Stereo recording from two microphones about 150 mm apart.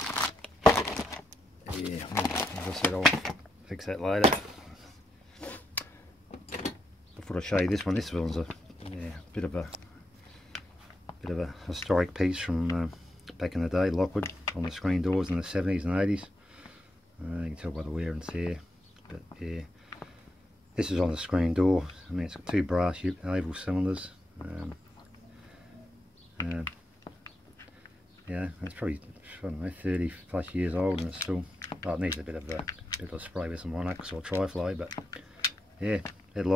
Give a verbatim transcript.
Yeah, as I said, I'll fix that later. Before I show you this one, this one's a yeah, bit of a bit of a historic piece from uh, back in the day, Lockwood, on the screen doors in the seventies and eighties. Uh, you can tell by the wear and tear, but yeah, this is on the screen door. I mean, it's got two brass oval cylinders. Um, uh, yeah, it's probably, I don't know, thirty plus years old, and it's still, well, it needs a bit of a bit of a spray with some Ronax or Triflow, but yeah, it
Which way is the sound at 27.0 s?
20° left (ahead or behind).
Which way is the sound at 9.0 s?
5° left (ahead or behind).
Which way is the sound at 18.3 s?
5° right (ahead or behind).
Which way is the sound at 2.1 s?
15° left (ahead or behind).